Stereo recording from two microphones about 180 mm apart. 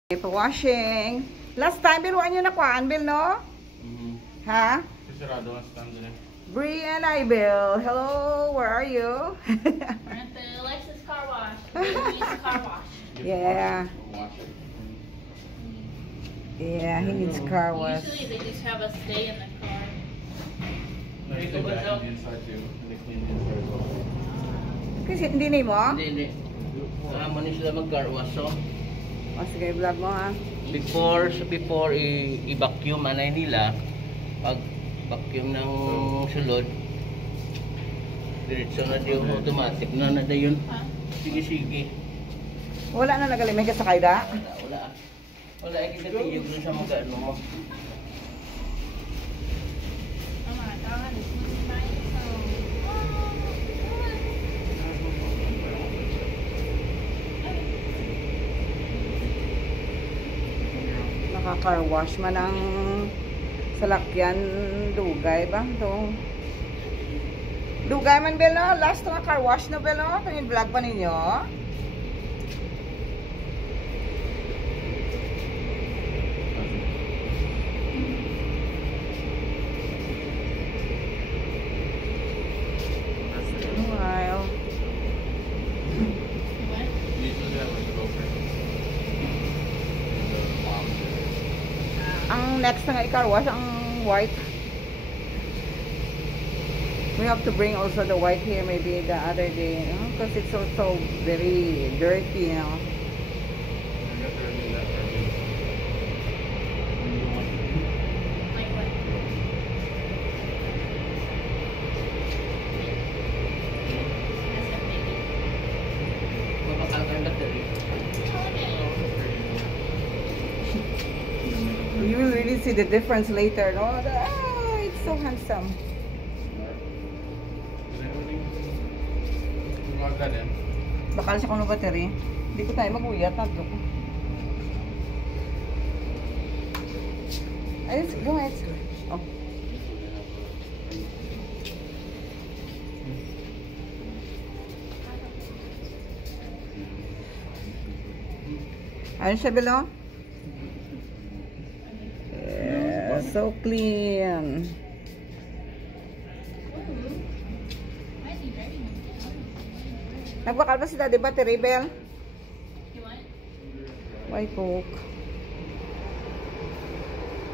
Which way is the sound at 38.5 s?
65° right (ahead or behind).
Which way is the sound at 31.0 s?
10° right (ahead or behind).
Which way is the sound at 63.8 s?
5° right (ahead or behind).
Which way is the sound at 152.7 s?
5° right (ahead or behind).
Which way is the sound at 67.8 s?
5° right (ahead or behind).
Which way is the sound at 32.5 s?
35° right (ahead or behind).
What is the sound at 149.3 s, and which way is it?
Speech, 10° right (ahead or behind).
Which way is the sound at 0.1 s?
Centre (ahead or behind).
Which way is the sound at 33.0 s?
55° right (ahead or behind).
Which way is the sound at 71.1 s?
25° right (ahead or behind).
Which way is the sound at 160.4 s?
15° right (ahead or behind).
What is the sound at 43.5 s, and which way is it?
Speech, 5° right (ahead or behind).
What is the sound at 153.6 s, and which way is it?
Speech, 25° right (ahead or behind).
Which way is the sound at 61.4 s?
5° right (ahead or behind).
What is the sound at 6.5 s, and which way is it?
A woman's voice, centre (ahead or behind).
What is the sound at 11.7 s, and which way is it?
A woman's voice, 5° right (ahead or behind).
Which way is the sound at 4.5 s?
20° right (ahead or behind).